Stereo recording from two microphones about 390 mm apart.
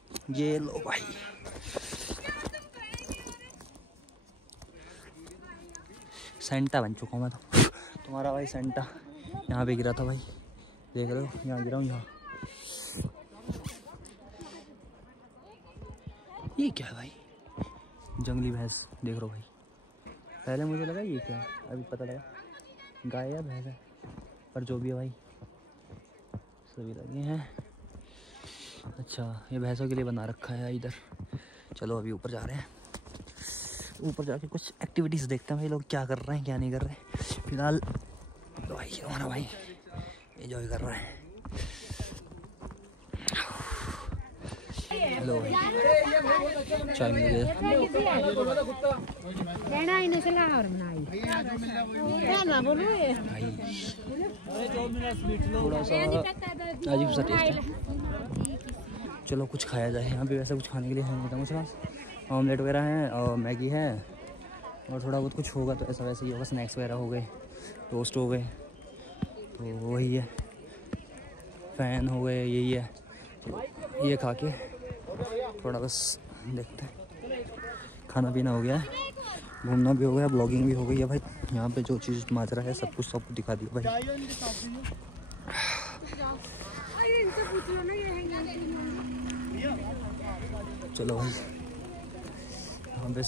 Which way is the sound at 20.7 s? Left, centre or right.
Left.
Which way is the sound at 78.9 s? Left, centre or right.
Centre.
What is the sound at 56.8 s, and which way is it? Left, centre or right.
Speech, centre.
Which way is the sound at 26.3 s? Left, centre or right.
Centre.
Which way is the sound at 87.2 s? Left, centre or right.
Centre.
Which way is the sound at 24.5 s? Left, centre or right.
Centre.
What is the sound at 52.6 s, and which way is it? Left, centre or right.
Speech, left.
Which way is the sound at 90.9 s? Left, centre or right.
Centre.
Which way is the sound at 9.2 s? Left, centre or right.
Centre.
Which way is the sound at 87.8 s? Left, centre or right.
Left.